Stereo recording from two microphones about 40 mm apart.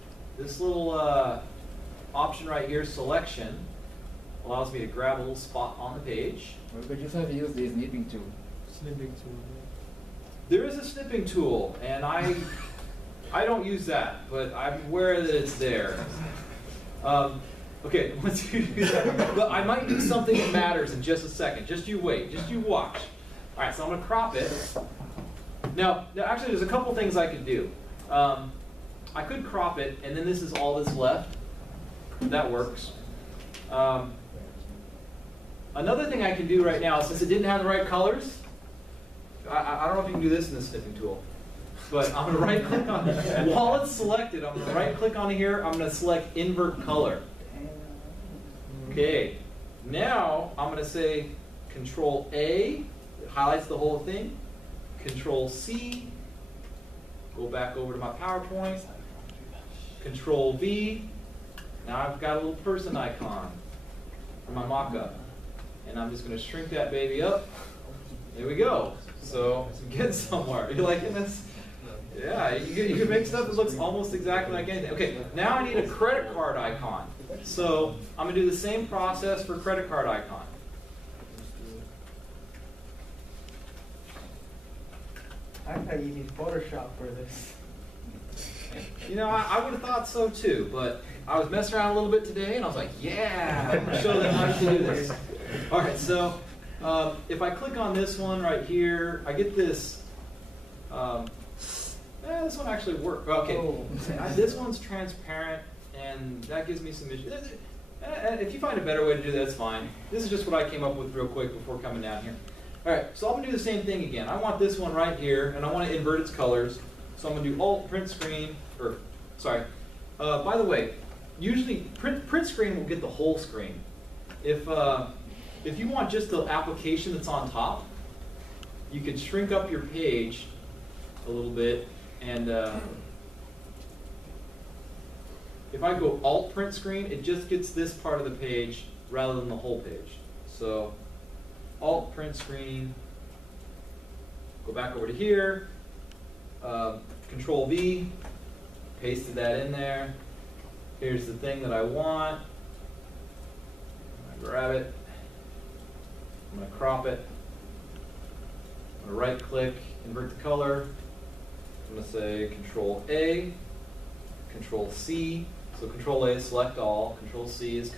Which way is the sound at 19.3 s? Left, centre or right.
Centre.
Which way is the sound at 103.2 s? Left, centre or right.
Centre.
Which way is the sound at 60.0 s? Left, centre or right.
Centre.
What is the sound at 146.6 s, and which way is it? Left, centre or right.
Speech, centre.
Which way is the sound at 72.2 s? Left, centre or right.
Centre.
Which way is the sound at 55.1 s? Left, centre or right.
Centre.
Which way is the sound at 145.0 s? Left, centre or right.
Centre.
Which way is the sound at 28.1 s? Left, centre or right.
Centre.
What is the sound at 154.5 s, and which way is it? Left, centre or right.
Speech, centre.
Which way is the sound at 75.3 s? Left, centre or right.
Centre.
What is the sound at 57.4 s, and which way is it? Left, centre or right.
A man's voice, centre.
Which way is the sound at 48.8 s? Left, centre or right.
Centre.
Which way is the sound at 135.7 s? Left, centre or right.
Centre.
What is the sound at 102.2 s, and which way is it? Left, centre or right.
A man's voice, centre.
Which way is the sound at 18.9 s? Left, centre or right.
Centre.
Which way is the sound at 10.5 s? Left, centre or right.
Centre.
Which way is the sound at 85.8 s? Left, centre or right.
Centre.